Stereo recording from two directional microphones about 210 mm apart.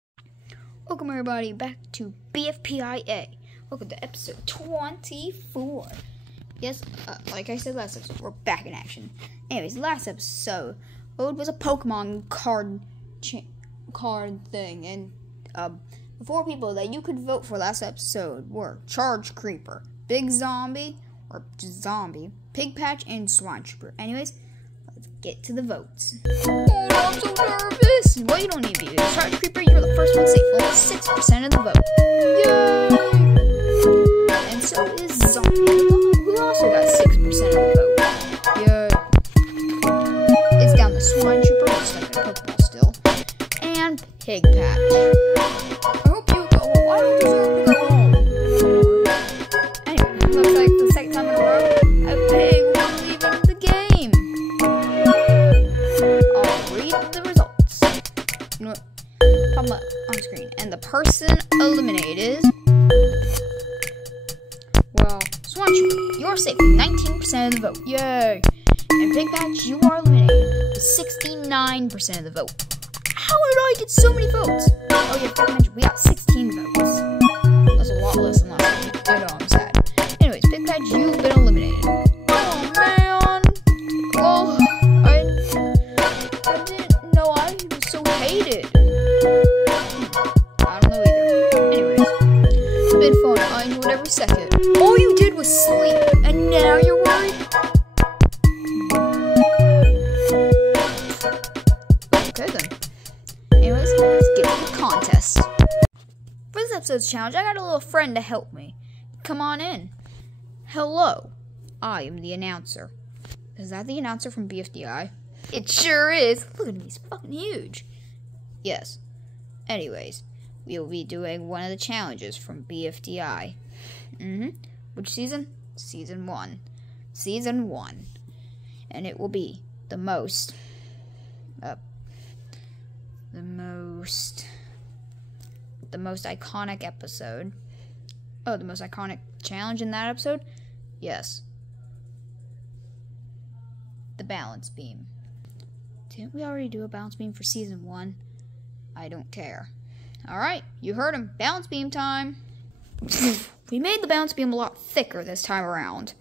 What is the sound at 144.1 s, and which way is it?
Speech, centre (ahead or behind).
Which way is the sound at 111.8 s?
10° right (ahead or behind).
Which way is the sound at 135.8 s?
Centre (ahead or behind).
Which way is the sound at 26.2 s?
Centre (ahead or behind).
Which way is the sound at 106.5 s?
5° right (ahead or behind).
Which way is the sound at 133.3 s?
Centre (ahead or behind).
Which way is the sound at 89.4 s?
Centre (ahead or behind).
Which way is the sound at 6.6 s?
5° left (ahead or behind).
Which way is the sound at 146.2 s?
Centre (ahead or behind).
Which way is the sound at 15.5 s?
10° right (ahead or behind).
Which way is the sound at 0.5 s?
5° right (ahead or behind).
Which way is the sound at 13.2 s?
25° right (ahead or behind).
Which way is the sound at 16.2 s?
25° right (ahead or behind).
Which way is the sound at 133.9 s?
Centre (ahead or behind).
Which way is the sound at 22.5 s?
15° right (ahead or behind).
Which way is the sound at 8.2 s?
10° right (ahead or behind).